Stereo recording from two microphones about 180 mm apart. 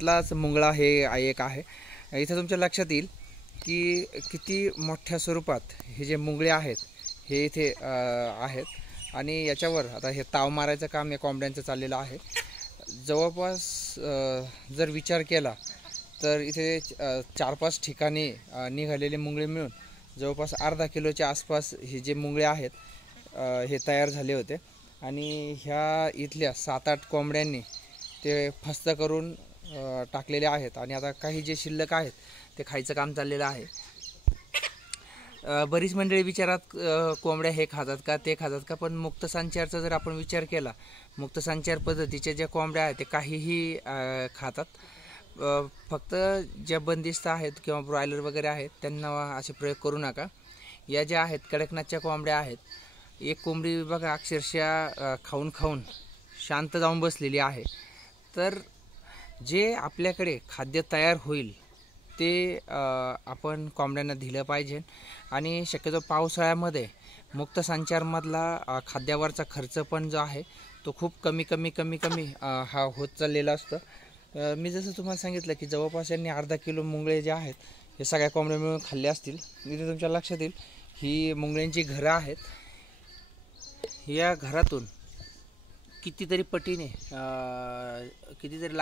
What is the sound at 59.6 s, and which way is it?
Speech, 5° left (ahead or behind).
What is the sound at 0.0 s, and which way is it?
Speech, 5° left (ahead or behind).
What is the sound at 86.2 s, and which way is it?
Speech, centre (ahead or behind).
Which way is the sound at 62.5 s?
5° left (ahead or behind).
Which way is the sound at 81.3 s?
5° left (ahead or behind).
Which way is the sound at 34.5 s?
55° left (ahead or behind).